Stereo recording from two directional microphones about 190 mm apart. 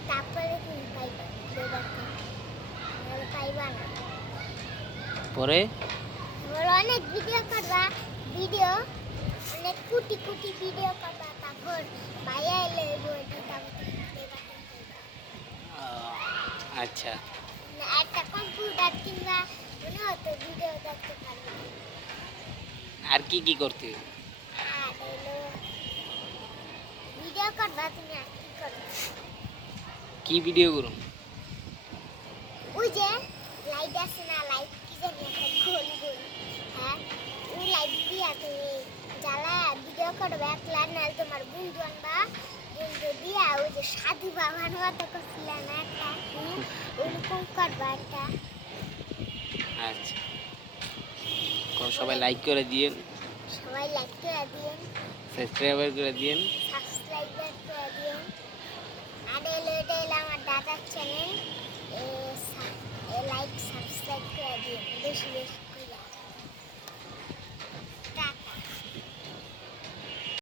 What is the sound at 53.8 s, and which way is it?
Speech, 20° left (ahead or behind).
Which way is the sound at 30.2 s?
5° left (ahead or behind).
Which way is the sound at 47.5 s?
20° left (ahead or behind).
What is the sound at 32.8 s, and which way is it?
A child's voice, 20° left (ahead or behind).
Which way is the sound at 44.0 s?
15° left (ahead or behind).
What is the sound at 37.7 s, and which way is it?
A child's voice, 20° left (ahead or behind).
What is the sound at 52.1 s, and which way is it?
Speech, 5° left (ahead or behind).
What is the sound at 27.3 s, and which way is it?
A child's voice, 20° left (ahead or behind).